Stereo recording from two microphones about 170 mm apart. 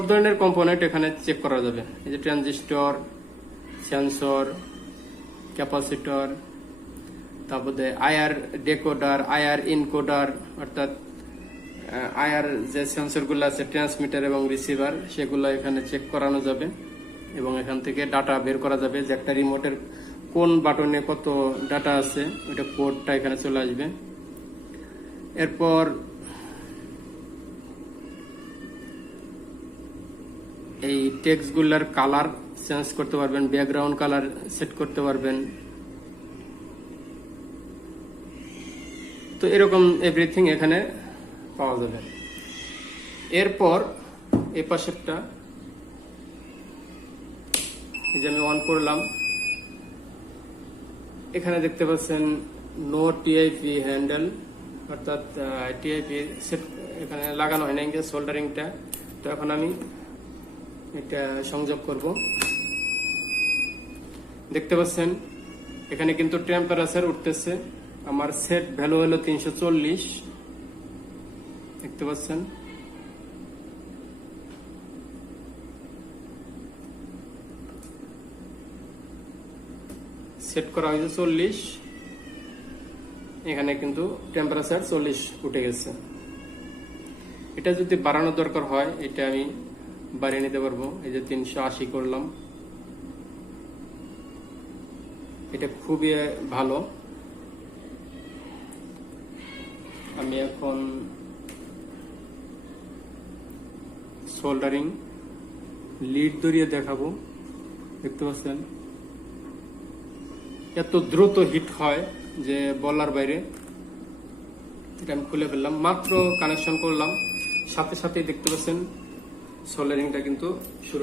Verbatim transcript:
সব ধরনের কম্পোনেন্ট এখানে চেক করা যাবে। এই যে ট্রানজিস্টর, সেন্সর, ক্যাপাসিটর, তারপরে আইআর ডেকোডার, আইআর ইনকোডার, অর্থাৎ আইআর যে সেন্সরগুলো আছে ট্রান্সমিটার এবং রিসিভার, সেগুলো এখানে চেক করানো যাবে এবং এখান থেকে ডাটা বের করা যাবে যে একটা রিমোটের কোন বাটনে কত ডাটা আছে, ওইটা কোডটা এখানে চলে আসবে। এরপর এই টেক্সটগুলোর কালার চেঞ্জ করতে পারবেন, ব্যাকগ্রাউন্ড কালার সেট করতে পারবেন। তো এরকম এভরিথিং এখানে পাওয়া যাবে। এরপর এই পাশেরটা যে আমি অন করলাম, এখানে দেখতে পাচ্ছেন নো টিআইপি হ্যান্ডেল, অর্থাৎ টিআইপি সেট এখানে লাগানো হয় না, ইংরেজি সোল্ডারিংটা। তো এখন আমি এটা সংযোগ করব। দেখতে পাচ্ছেন এখানে কিন্তু টেম্পারেচার উঠতেছে, আমার সেট ভ্যালু হলো তিনশো চল্লিশ। দেখতে পাচ্ছেন সেট করা হয়েছে চল্লিশ, এখানে কিন্তু টেম্পারেচার চল্লিশ উঠে গেছে। এটা যদি বাড়ানোর দরকার হয় এটা আমি বাড়িয়ে নিতে পারবো। এই যে তিনশো আশি করলাম, এটা খুবই ভালো। আমি এখন সোল্ডারিং লিড ধরিয়ে দেখাবো। দেখতে পাচ্ছেন এত দ্রুত হিট হয় যে বলার বাইরে। এটা আমি খুলে ফেললাম, মাত্র কানেকশন করলাম, সাথে সাথেই দেখতে পাচ্ছেন সোল্ডারিংটা কিন্তু শুরু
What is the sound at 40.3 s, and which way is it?
A man's voice, 5° right (ahead or behind).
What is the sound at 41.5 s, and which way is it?
Speech, 15° right (ahead or behind).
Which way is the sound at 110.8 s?
10° right (ahead or behind).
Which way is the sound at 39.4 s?
5° right (ahead or behind).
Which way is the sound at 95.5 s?
15° right (ahead or behind).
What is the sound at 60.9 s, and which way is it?
Speech, 15° right (ahead or behind).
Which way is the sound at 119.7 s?
Centre (ahead or behind).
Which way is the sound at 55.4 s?
5° right (ahead or behind).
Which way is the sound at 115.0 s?
Centre (ahead or behind).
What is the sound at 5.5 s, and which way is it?
A man's voice, 10° right (ahead or behind).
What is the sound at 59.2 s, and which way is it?
Speech, 10° right (ahead or behind).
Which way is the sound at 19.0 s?
20° left (ahead or behind).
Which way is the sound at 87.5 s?
10° right (ahead or behind).